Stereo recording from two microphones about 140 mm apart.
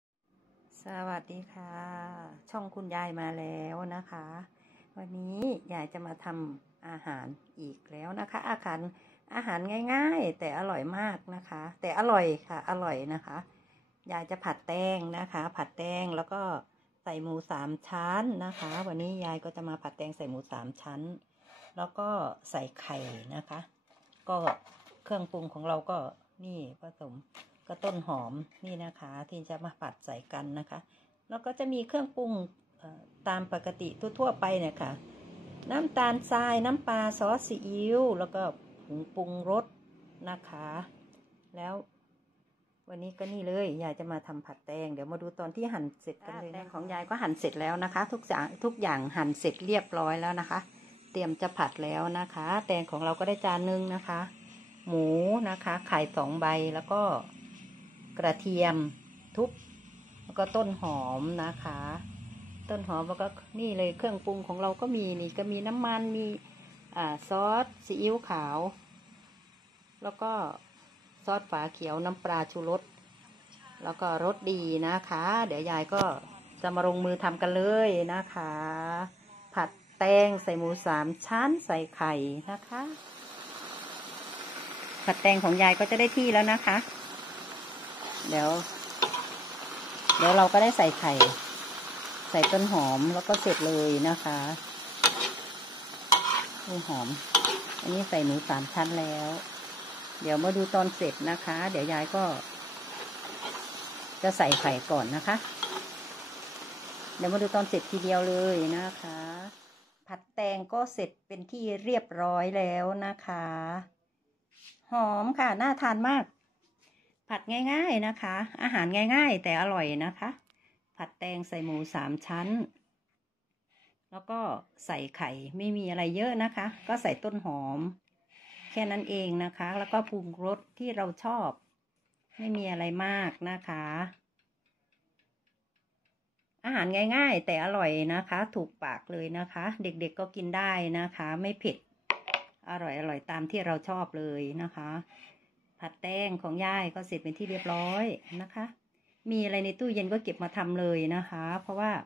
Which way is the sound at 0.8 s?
15° right (ahead or behind).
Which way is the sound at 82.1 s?
15° left (ahead or behind).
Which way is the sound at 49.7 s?
5° left (ahead or behind).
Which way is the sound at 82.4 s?
10° right (ahead or behind).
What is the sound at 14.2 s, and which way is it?
Speech, 25° right (ahead or behind).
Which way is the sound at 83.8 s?
35° right (ahead or behind).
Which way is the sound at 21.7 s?
15° right (ahead or behind).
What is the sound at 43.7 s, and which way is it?
A woman's voice, 15° right (ahead or behind).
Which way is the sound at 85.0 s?
Centre (ahead or behind).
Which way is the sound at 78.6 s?
10° right (ahead or behind).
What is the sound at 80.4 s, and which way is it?
Speech, 10° right (ahead or behind).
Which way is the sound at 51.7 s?
25° right (ahead or behind).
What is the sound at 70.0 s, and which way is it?
A woman's voice, 20° right (ahead or behind).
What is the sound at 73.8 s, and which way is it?
A woman's voice, 25° right (ahead or behind).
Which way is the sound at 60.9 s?
10° right (ahead or behind).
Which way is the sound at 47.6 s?
15° right (ahead or behind).